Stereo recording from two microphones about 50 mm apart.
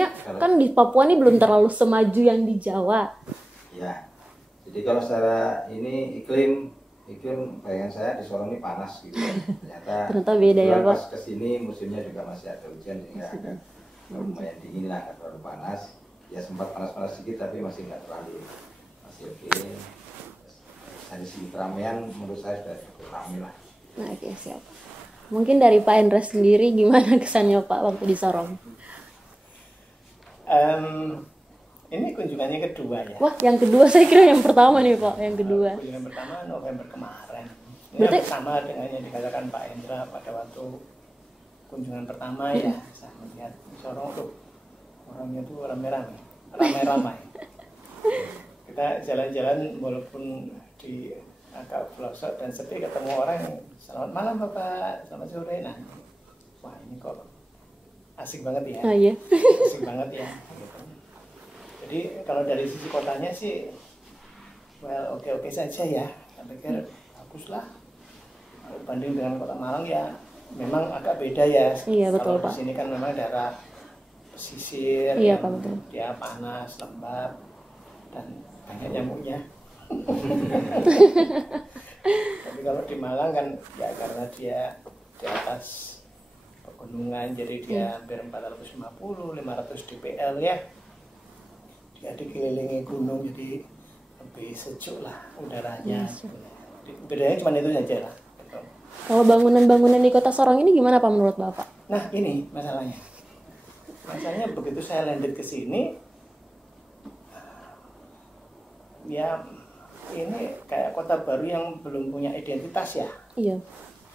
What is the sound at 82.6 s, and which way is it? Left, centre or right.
A man's voice, left.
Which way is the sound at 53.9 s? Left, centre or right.
Left.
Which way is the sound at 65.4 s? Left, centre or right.
Left.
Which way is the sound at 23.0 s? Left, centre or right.
Centre.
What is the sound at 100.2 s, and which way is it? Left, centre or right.
Speech, right.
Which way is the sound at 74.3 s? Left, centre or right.
Left.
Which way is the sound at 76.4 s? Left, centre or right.
Left.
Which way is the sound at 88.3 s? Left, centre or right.
Left.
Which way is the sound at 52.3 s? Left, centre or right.
Left.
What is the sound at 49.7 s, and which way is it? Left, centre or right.
Speech, centre.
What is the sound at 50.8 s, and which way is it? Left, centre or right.
Speech, left.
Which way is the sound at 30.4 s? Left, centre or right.
Left.